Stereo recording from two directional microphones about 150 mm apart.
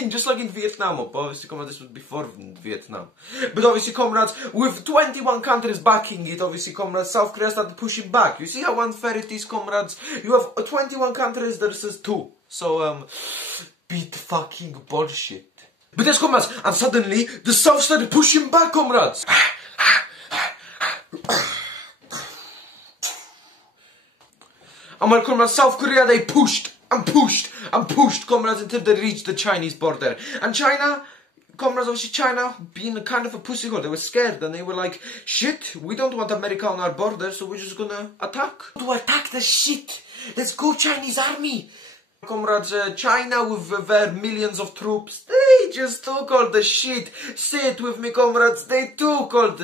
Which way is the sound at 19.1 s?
Centre (ahead or behind).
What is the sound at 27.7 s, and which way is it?
Speech, 5° right (ahead or behind).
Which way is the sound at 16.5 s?
5° right (ahead or behind).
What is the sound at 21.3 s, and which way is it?
Throat clearing, 20° right (ahead or behind).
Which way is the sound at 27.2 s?
10° left (ahead or behind).